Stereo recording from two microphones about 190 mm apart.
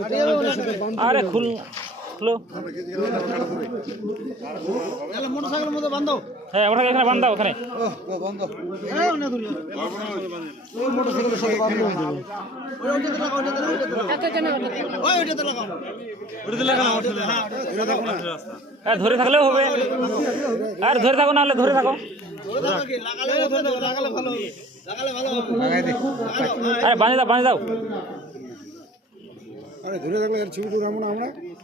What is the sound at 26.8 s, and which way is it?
A man's voice, 25° right (ahead or behind).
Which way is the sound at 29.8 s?
60° right (ahead or behind).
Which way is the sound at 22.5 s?
30° left (ahead or behind).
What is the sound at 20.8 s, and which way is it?
A man's voice, 30° right (ahead or behind).